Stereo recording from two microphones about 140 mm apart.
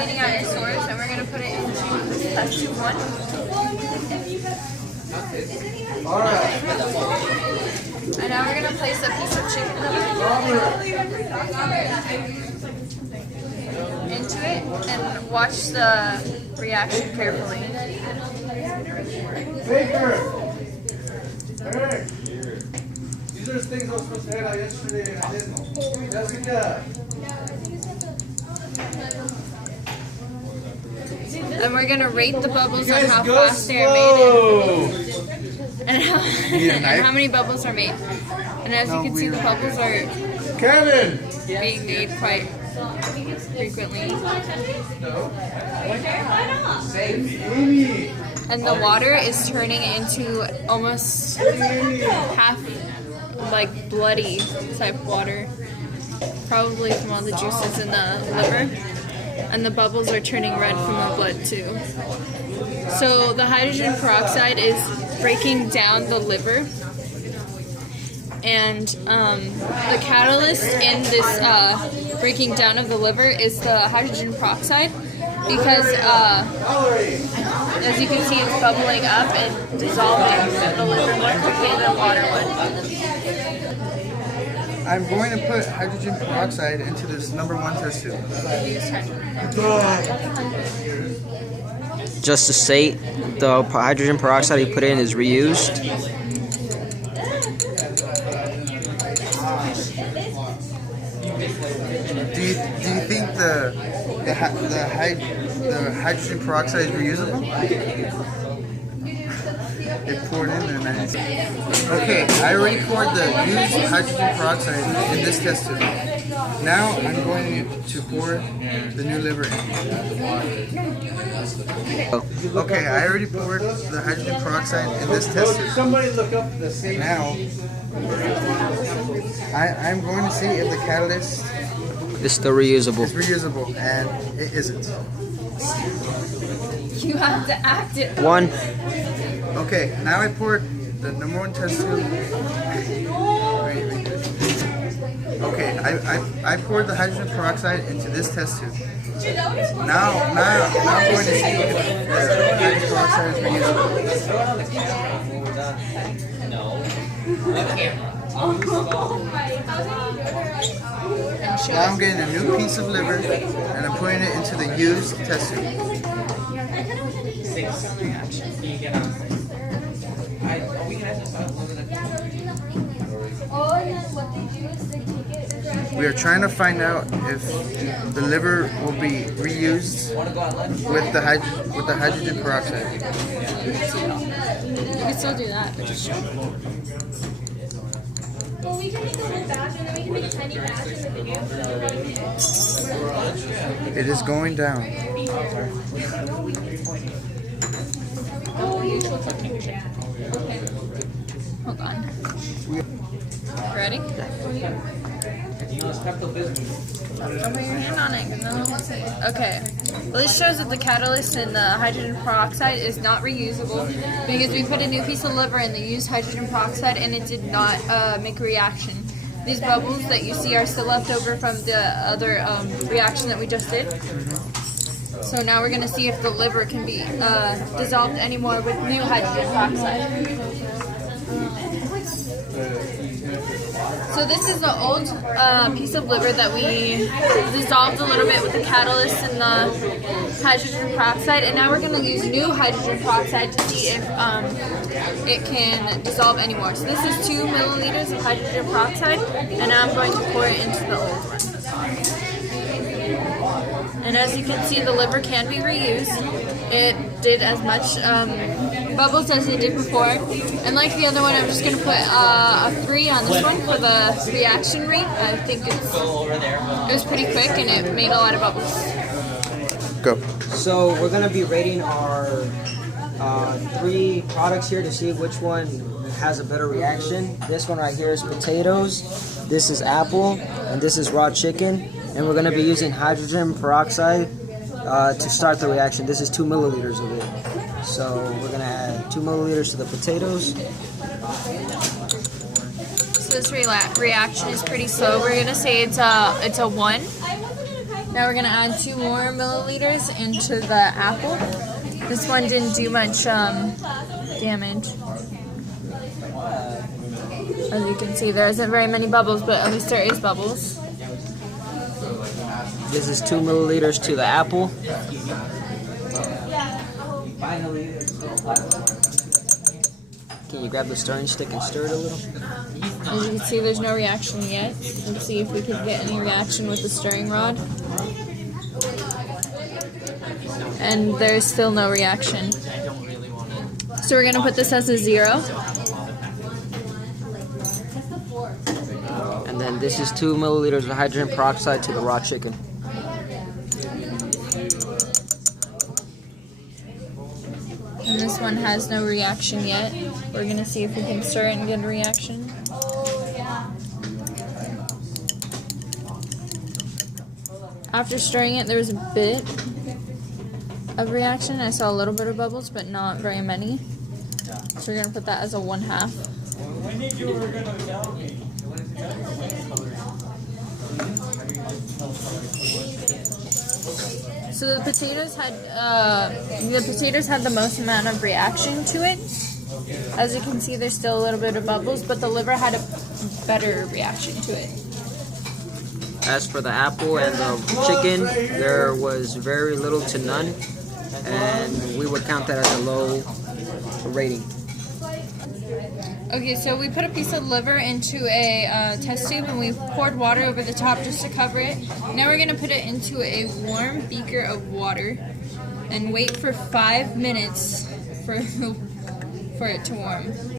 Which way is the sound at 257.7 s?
20° left (ahead or behind).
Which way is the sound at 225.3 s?
25° left (ahead or behind).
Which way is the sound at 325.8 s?
40° left (ahead or behind).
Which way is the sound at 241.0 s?
10° left (ahead or behind).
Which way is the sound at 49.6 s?
90° left.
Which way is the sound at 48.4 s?
35° left (ahead or behind).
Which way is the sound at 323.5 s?
35° left (ahead or behind).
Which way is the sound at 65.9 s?
45° left (ahead or behind).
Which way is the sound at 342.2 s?
25° left (ahead or behind).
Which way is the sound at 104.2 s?
Centre (ahead or behind).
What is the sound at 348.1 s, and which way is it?
A woman's voice, 25° left (ahead or behind).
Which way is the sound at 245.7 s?
25° left (ahead or behind).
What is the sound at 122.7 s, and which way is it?
Speech, centre (ahead or behind).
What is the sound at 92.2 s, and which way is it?
Speech, centre (ahead or behind).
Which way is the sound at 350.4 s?
55° left (ahead or behind).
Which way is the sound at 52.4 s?
60° left (ahead or behind).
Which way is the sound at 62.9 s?
55° left (ahead or behind).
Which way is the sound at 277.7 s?
25° left (ahead or behind).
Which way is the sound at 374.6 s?
25° left (ahead or behind).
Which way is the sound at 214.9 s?
25° left (ahead or behind).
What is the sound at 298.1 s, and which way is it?
A woman's voice, 25° left (ahead or behind).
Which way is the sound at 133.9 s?
20° left (ahead or behind).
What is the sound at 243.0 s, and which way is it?
Speech, 15° left (ahead or behind).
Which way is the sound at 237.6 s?
10° left (ahead or behind).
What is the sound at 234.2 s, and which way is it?
A woman's voice, 25° left (ahead or behind).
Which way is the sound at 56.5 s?
55° left (ahead or behind).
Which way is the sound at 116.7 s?
5° right (ahead or behind).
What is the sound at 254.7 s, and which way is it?
A woman's voice, 10° left (ahead or behind).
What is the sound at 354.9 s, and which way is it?
Tick, 90° left.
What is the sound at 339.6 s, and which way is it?
A man's voice, 10° left (ahead or behind).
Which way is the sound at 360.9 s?
30° left (ahead or behind).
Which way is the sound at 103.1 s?
20° left (ahead or behind).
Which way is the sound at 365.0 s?
30° left (ahead or behind).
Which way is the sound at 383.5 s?
40° left (ahead or behind).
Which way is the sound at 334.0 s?
35° left (ahead or behind).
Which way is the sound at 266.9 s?
30° left (ahead or behind).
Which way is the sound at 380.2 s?
20° left (ahead or behind).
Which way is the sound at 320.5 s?
25° left (ahead or behind).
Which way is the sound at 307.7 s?
25° left (ahead or behind).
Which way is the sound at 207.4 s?
15° left (ahead or behind).